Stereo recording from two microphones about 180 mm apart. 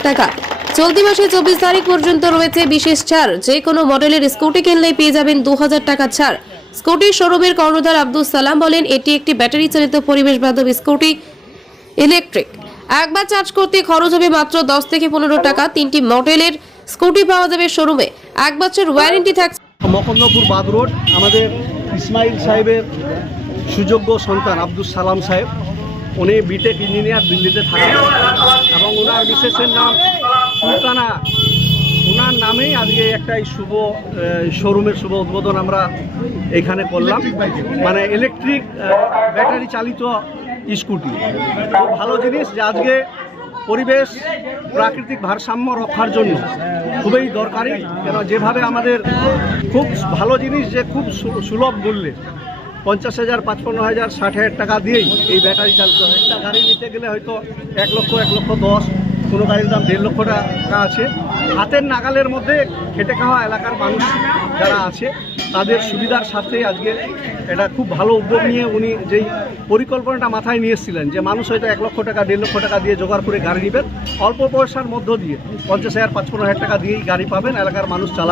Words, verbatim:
টাকা। চলতি মাসে চব্বিশ তারিখ পর্যন্ত রয়েছে বিশেষ ছাড়। যে কোনো মডেলের স্কুটি কিনলে পেয়ে যাবেন দু হাজার টাকা ছাড়। স্কুটির শোরুমের কর্ণধার আব্দুল সালাম বলেন, এটি একটি ব্যাটারি চালিত পরিবেশ বান্ধব স্কুটি, ইলেকট্রিক। একবার চার্জ করতে খরচ হবে মাত্র দশ থেকে পনেরো টাকা। তিনটি মডেলের স্কুটি পাওয়া যাবে শোরুমে। এক বছর ওয়ারেন্টি থাকছে। মকন্দপুর বাদ রোড, আমাদের ইসমাইল সাহেবের সুযোগ্য সন্তান আব্দুল সালাম সাহেব, উনি বিটেক ইঞ্জিনিয়ার, দিল্লিতে থাকেন এবং ওনার বিশেষের নাম সুলতানা। ওনার নামেই আজকে একটা শুভ শোরুমের শুভ উদ্বোধন আমরা এখানে করলাম। মানে ইলেকট্রিক ব্যাটারি চালিত স্কুটি, খুব ভালো জিনিস। যে আজকে পরিবেশ প্রাকৃতিক ভারসাম্য রক্ষার জন্য খুবই দরকারি। কেন যেভাবে আমাদের খুব ভালো জিনিস যে খুব সুলভ মূল্যে পঞ্চাশ হাজার পাঁচপন্ন হাজার ষাট হাজার টাকা দিয়েই এই ব্যাটারি চালিত একটা গাড়ি নিতে গেলে হয়তো এক লক্ষ এক লক্ষ দশ, কোনো গাড়ির দাম দেড় লক্ষ টাকা আছে। হাতের নাগালের মধ্যে খেটে খাওয়া এলাকার মানুষ যারা আছে তাদের সুবিধার সাথে আজকে এটা খুব ভালো উদ্যোগ নিয়ে উনি যেই পরিকল্পনাটা মাথায় নিয়ে এসেছিলেন যে মানুষ হয়তো এক লক্ষ টাকা দেড় লক্ষ টাকা দিয়ে জোগাড় করে গাড়ি নেবেন, অল্প পয়সার মধ্য দিয়ে পঞ্চাশ হাজার পাঁচপন্ন হাজার টাকা দিয়েই গাড়ি পাবেন, এলাকার মানুষ চালা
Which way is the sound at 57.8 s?
10° left (ahead or behind).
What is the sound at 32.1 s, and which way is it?
Speech, 10° left (ahead or behind).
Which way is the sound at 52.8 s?
5° left (ahead or behind).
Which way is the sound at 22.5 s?
20° left (ahead or behind).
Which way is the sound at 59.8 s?
5° left (ahead or behind).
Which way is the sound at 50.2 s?
10° left (ahead or behind).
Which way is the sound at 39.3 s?
5° left (ahead or behind).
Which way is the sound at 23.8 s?
15° left (ahead or behind).